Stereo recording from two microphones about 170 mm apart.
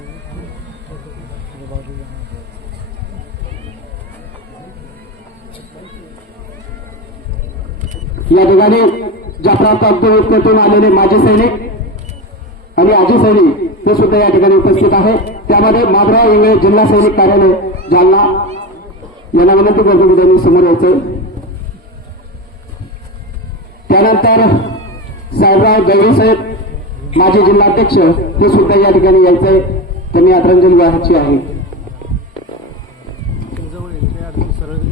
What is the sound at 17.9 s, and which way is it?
A man's voice, 60° left (ahead or behind).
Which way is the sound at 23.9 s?
65° left (ahead or behind).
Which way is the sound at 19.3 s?
60° left (ahead or behind).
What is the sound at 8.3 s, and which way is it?
A man's voice, 65° left (ahead or behind).